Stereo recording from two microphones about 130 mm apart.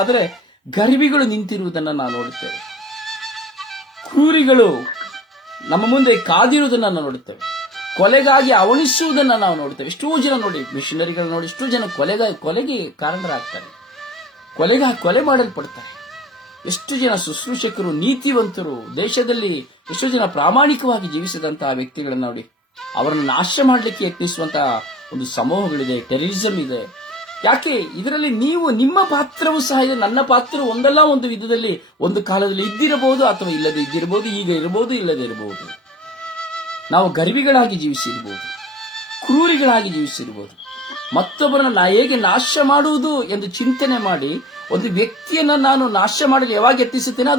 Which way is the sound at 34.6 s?
45° left (ahead or behind).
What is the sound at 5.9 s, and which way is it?
Speech, 30° left (ahead or behind).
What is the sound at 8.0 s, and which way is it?
Speech, 30° left (ahead or behind).